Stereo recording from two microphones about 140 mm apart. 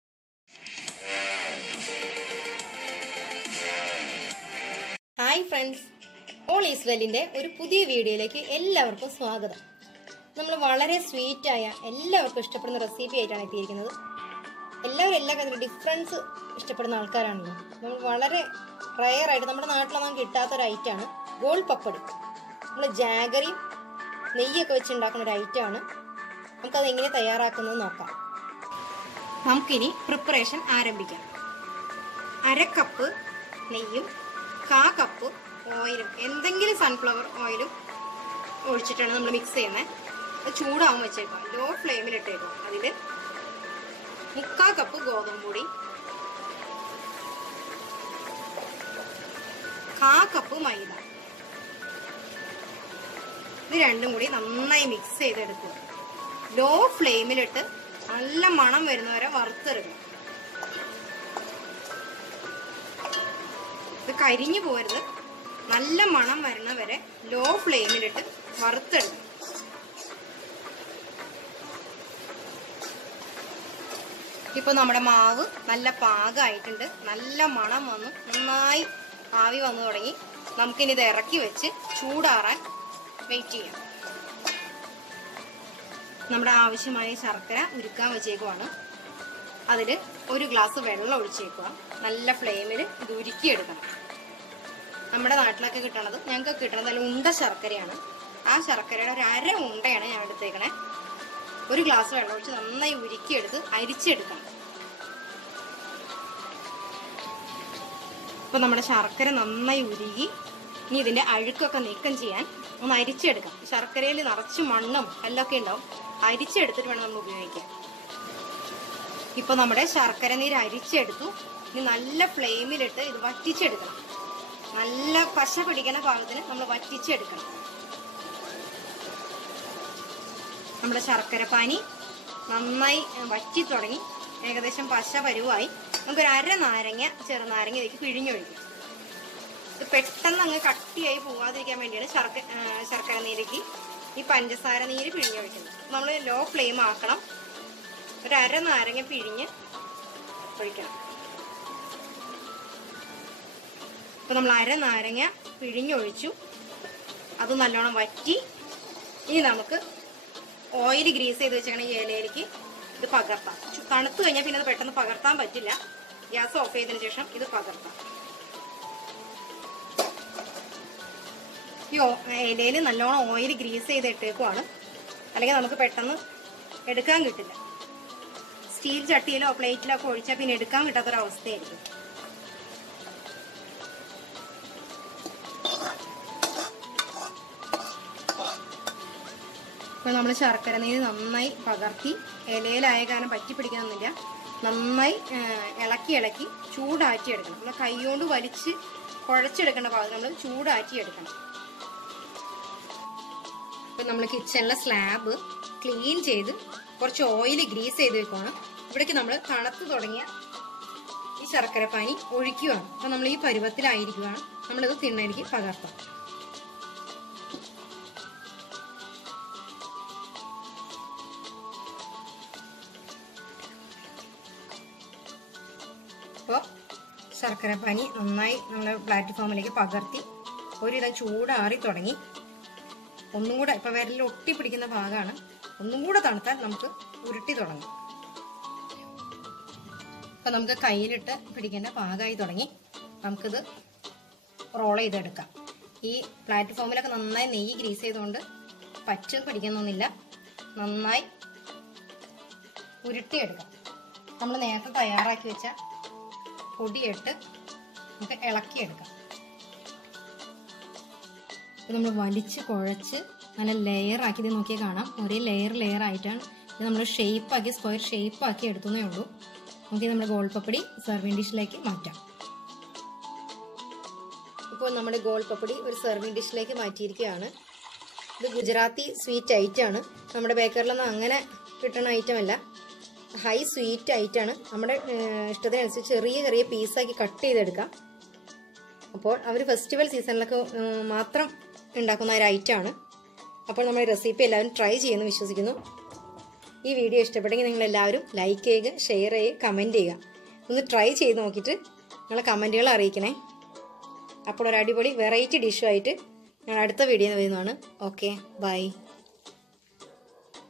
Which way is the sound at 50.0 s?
65° right (ahead or behind).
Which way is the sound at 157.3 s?
65° right (ahead or behind).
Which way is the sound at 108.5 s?
50° right (ahead or behind).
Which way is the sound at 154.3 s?
65° right (ahead or behind).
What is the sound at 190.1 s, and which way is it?
A woman's voice, 75° right (ahead or behind).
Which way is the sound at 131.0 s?
60° right (ahead or behind).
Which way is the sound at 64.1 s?
70° right (ahead or behind).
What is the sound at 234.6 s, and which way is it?
Speech, 90° left.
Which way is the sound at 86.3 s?
60° right (ahead or behind).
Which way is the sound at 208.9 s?
70° left (ahead or behind).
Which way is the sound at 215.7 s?
Centre (ahead or behind).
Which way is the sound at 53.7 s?
70° right (ahead or behind).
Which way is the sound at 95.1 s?
65° right (ahead or behind).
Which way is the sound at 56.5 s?
65° right (ahead or behind).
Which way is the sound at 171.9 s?
60° right (ahead or behind).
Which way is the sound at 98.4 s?
65° right (ahead or behind).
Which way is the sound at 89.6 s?
70° right (ahead or behind).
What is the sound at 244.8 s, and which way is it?
Speech, 70° left (ahead or behind).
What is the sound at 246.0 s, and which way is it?
A woman's voice, 90° left.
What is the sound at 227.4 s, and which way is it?
Speech, 90° left.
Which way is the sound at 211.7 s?
75° left (ahead or behind).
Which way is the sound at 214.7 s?
75° left (ahead or behind).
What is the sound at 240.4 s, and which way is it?
A woman's voice, 90° left.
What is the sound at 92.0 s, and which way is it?
A woman's voice, 70° right (ahead or behind).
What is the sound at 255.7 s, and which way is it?
Music, centre (ahead or behind).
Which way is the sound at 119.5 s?
55° right (ahead or behind).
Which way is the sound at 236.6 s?
Centre (ahead or behind).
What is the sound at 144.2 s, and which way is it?
A woman's voice, 60° right (ahead or behind).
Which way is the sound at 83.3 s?
75° right (ahead or behind).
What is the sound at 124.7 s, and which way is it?
A woman's voice, 55° right (ahead or behind).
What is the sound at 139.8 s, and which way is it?
A woman's voice, 55° right (ahead or behind).